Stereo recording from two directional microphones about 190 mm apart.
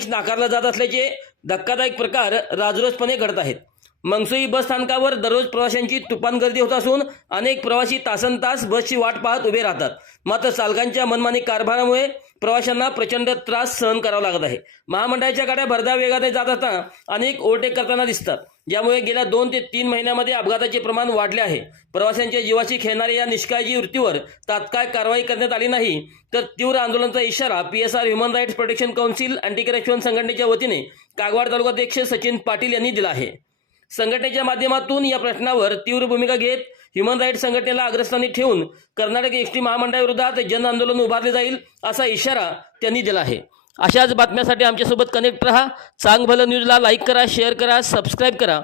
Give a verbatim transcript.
नाकारला जात असल्याचे धक्कादायक प्रकार राजरोसपणे घडत आहेत। मंगसुई बस स्थानकावर दररोज प्रवाशांची तुफान गर्दी होत असून अनेक प्रवासी तासनतास बसची वाट पाहत उभे राहतात। मात्र चालकांच्या मनमानी कारभारामुळे प्रवाशांना प्रचंड त्रास सहन करावा लागत आहे। महामंडळाच्या गाड्या भरधाव वेगाने जात असताना अनेक ओव्हरटेक करताना दिसतात, ज्यामुळे गेल्या दोन ते तीन महिन्यामध्ये अपघाताचे प्रमाण वाढले आहे। प्रवाशांच्या जीवाशी खेळणाऱ्या या निष्काळजी वृत्तीवर तात्काळ कारवाई करण्यात आली नाही तर तीव्र आंदोलनाचा इशारा P S R human rights protection council anti corruption संघटनेच्या वतीने कागवाड तालुकाध्यक्ष सचिन पाटील यांनी दिला आहे। संघटनेच्या माध्यमातून या प्रश्नावर तीव्र भूमिका घेत ह्युमन राईट्स संघटनेला अग्रस्थानी ठेवून कर्नाटक एस टी महामंडळाविरोधात जन आंदोलन उभारले जाईल असा इशारा त्यांनी दिला आहे। अशाच बातम्यांसाठी आमच्यासोबत कनेक्ट रहा। चांग भलं न्यूजला लाईक करा, शेअर करा, सबस्क्राईब करा।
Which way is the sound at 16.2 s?
20° left (ahead or behind).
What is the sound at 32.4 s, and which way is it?
A man's voice, 25° left (ahead or behind).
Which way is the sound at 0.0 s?
20° left (ahead or behind).